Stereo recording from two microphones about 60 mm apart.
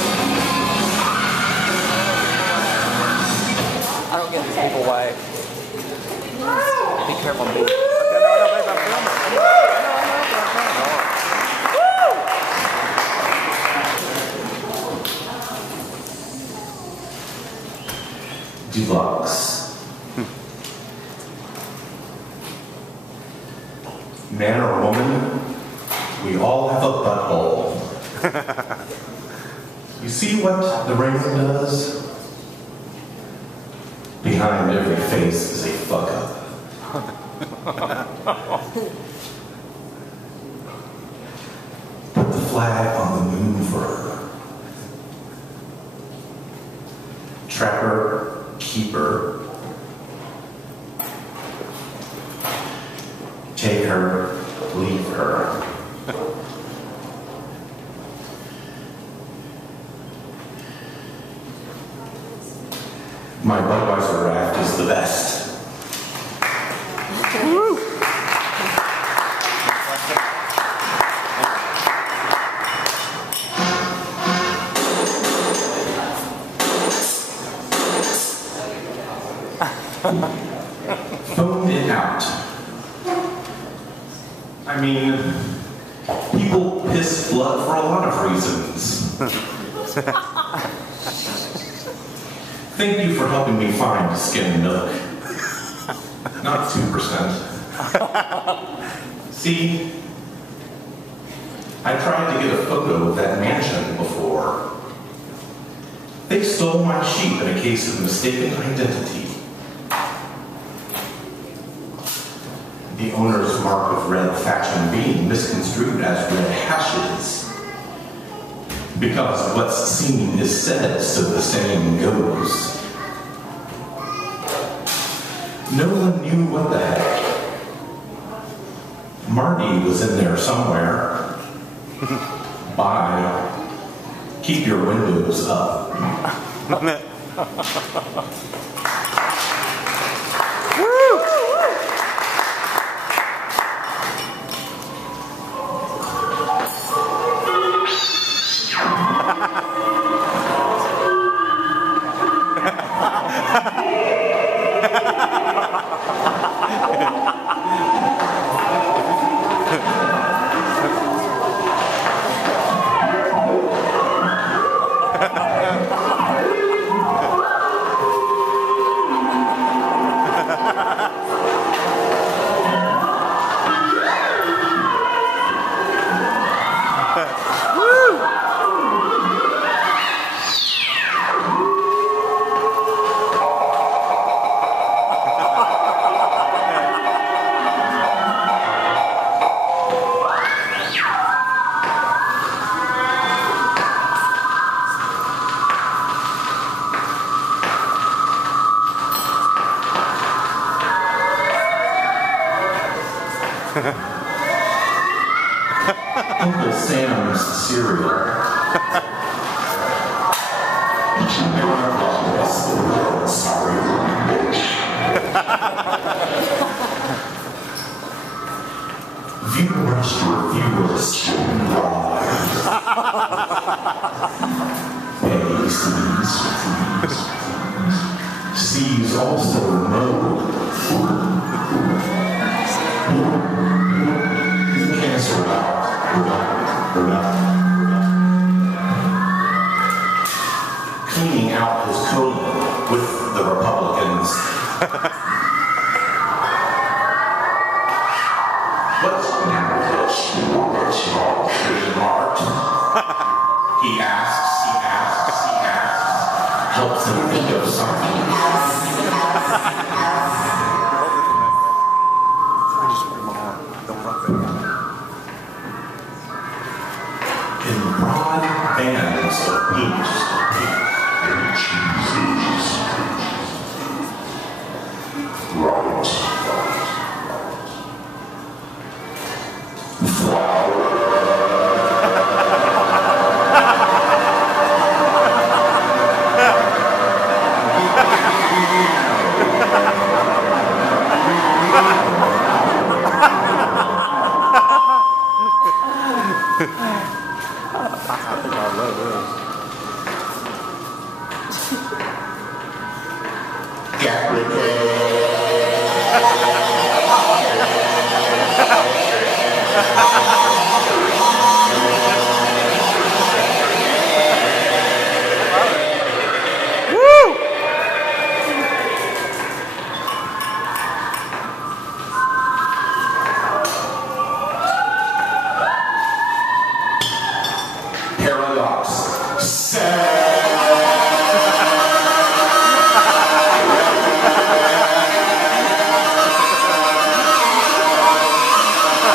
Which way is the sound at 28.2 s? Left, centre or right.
Centre.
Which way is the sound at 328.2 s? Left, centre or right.
Centre.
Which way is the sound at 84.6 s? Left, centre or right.
Centre.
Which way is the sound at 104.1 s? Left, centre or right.
Centre.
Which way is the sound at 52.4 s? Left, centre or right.
Right.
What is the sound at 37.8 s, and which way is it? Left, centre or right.
Speech, left.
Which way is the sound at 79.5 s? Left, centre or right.
Left.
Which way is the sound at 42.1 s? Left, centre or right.
Centre.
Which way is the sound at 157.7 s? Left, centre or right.
Centre.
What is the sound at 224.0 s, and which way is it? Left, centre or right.
Music, left.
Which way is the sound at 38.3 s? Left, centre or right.
Left.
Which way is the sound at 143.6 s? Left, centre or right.
Left.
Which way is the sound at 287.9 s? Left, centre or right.
Centre.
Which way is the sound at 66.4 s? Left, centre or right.
Right.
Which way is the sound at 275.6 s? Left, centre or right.
Centre.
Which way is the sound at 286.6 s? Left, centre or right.
Centre.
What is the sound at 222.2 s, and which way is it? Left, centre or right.
Speech, centre.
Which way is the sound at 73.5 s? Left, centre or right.
Centre.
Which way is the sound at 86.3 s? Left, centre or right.
Centre.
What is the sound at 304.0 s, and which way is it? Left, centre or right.
Music, centre.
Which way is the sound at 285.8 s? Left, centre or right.
Centre.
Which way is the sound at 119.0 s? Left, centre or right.
Centre.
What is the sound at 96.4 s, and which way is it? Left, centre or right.
A man's voice, centre.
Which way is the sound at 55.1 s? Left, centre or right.
Centre.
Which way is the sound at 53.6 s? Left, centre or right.
Centre.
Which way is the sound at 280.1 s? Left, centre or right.
Centre.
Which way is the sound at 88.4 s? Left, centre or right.
Centre.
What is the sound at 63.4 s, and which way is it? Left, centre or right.
A man's voice, centre.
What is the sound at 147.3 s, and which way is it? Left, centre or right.
Music, centre.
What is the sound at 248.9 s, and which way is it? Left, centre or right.
Speech, centre.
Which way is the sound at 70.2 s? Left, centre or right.
Left.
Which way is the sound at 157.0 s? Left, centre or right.
Left.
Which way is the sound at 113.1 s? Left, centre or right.
Centre.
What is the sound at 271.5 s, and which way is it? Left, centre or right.
Music, centre.